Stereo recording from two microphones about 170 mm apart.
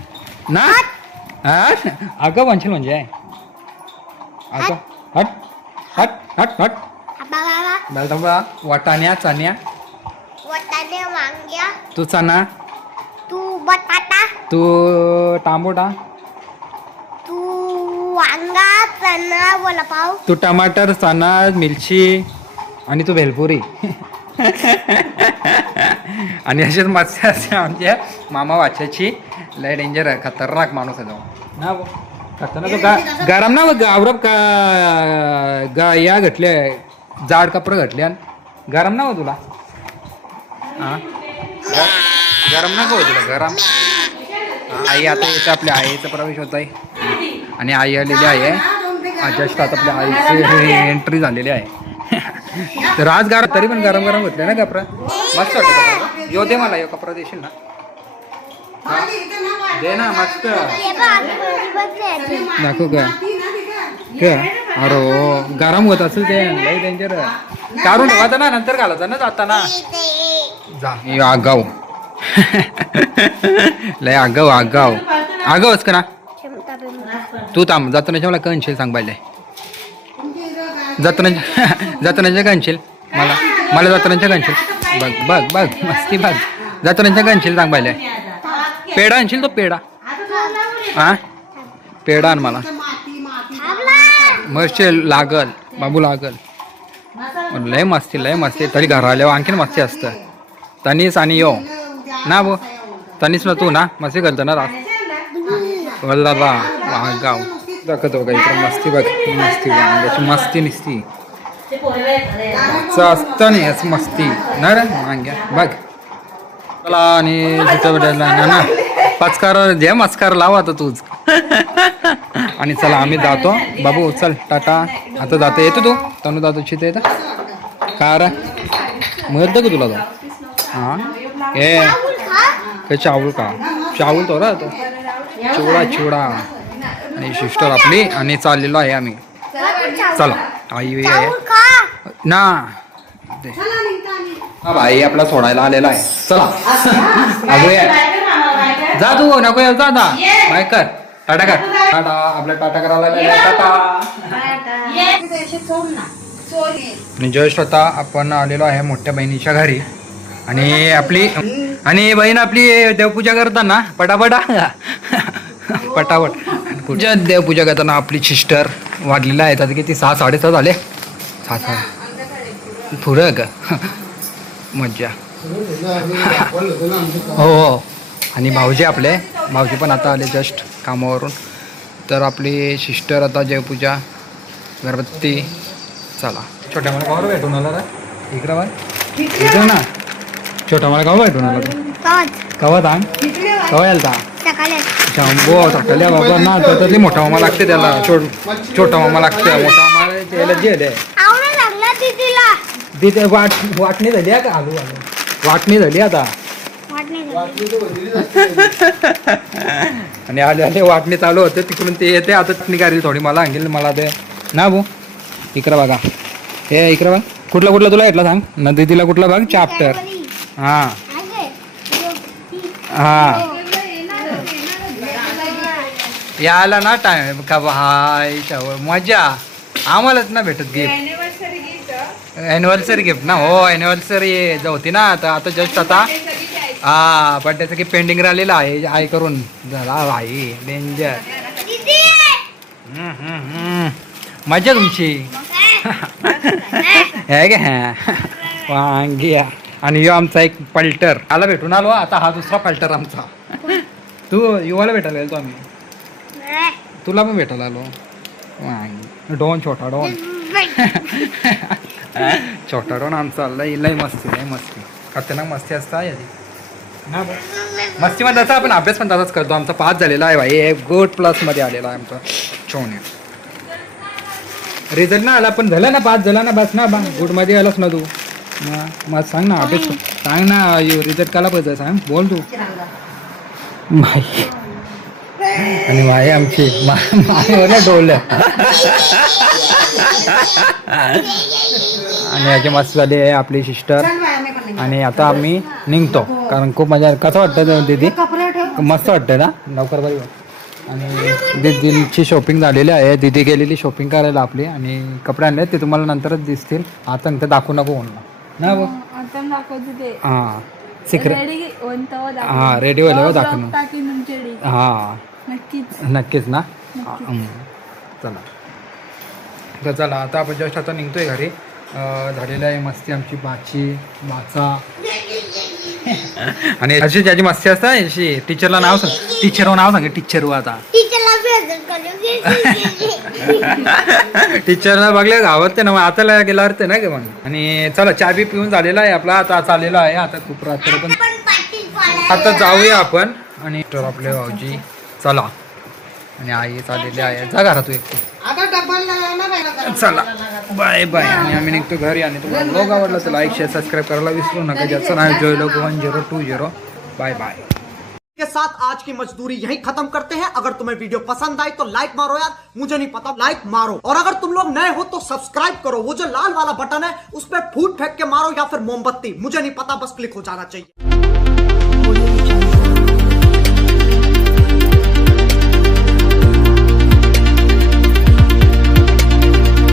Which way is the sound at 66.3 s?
10° left (ahead or behind).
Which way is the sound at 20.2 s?
30° left (ahead or behind).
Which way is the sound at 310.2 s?
55° right (ahead or behind).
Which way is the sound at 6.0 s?
40° left (ahead or behind).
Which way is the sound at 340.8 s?
30° right (ahead or behind).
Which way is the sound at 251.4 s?
15° left (ahead or behind).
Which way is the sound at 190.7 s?
30° left (ahead or behind).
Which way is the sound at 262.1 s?
10° left (ahead or behind).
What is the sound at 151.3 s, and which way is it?
A man's voice, 5° right (ahead or behind).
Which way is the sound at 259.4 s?
15° left (ahead or behind).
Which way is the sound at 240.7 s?
Centre (ahead or behind).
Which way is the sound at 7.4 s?
35° right (ahead or behind).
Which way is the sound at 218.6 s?
70° right (ahead or behind).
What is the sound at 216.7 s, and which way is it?
A man's voice, 50° right (ahead or behind).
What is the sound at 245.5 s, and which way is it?
Children playing, 30° right (ahead or behind).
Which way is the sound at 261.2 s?
35° left (ahead or behind).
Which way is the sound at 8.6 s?
30° left (ahead or behind).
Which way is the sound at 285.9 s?
55° right (ahead or behind).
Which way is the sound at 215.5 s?
35° right (ahead or behind).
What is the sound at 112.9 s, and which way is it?
Speech, 5° left (ahead or behind).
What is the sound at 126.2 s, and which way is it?
Speech, 25° left (ahead or behind).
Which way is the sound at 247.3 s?
15° right (ahead or behind).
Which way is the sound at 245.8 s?
5° right (ahead or behind).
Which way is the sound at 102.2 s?
5° right (ahead or behind).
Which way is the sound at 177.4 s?
35° left (ahead or behind).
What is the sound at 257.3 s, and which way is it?
Speech, 35° left (ahead or behind).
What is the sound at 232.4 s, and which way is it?
Speech, centre (ahead or behind).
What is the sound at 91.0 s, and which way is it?
Speech, 10° right (ahead or behind).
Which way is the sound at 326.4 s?
10° right (ahead or behind).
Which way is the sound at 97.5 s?
5° right (ahead or behind).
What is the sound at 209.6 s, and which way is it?
Speech, 15° right (ahead or behind).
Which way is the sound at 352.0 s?
5° right (ahead or behind).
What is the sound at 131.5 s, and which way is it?
Speech, 10° left (ahead or behind).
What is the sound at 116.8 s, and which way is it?
Speech, 5° left (ahead or behind).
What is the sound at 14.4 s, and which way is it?
Speech, 30° left (ahead or behind).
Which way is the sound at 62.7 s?
25° left (ahead or behind).